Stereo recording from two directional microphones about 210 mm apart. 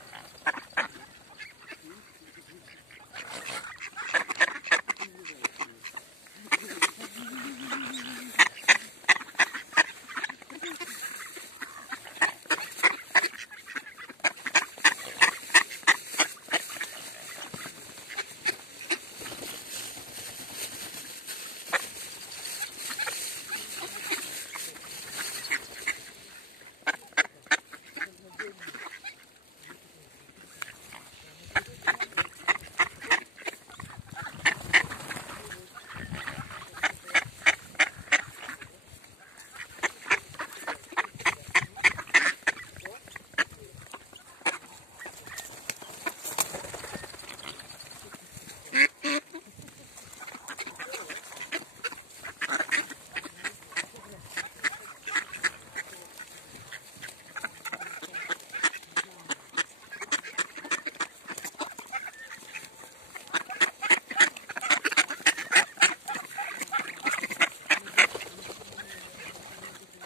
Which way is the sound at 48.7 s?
30° left (ahead or behind).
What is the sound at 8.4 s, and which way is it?
Duck, 5° left (ahead or behind).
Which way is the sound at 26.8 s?
5° right (ahead or behind).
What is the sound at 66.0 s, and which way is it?
Duck, 35° left (ahead or behind).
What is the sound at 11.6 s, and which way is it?
Duck, 10° left (ahead or behind).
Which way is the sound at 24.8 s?
45° left (ahead or behind).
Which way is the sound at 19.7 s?
40° left (ahead or behind).